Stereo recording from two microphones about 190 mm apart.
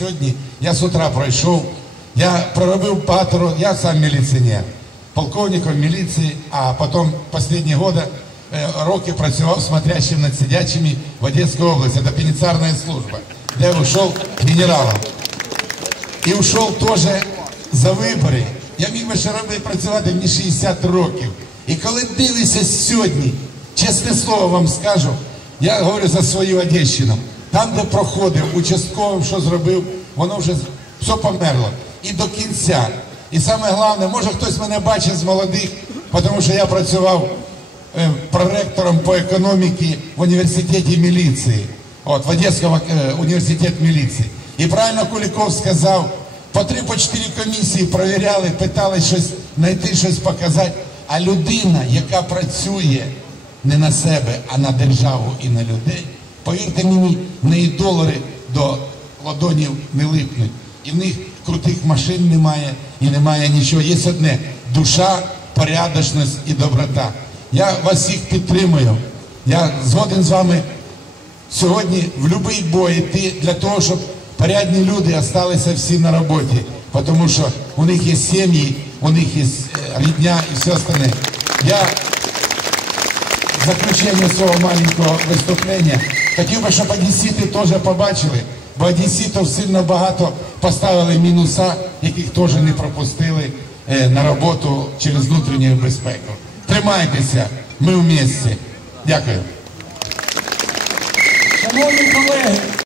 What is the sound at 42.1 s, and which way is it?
A man's voice, centre (ahead or behind).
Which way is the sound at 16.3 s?
5° left (ahead or behind).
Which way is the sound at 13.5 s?
20° right (ahead or behind).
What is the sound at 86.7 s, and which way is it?
A man's voice, 10° left (ahead or behind).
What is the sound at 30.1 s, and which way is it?
A man's voice, centre (ahead or behind).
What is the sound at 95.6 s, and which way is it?
A man's voice, 5° left (ahead or behind).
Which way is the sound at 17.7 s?
5° left (ahead or behind).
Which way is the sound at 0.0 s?
5° left (ahead or behind).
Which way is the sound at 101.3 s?
55° right (ahead or behind).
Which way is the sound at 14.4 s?
5° left (ahead or behind).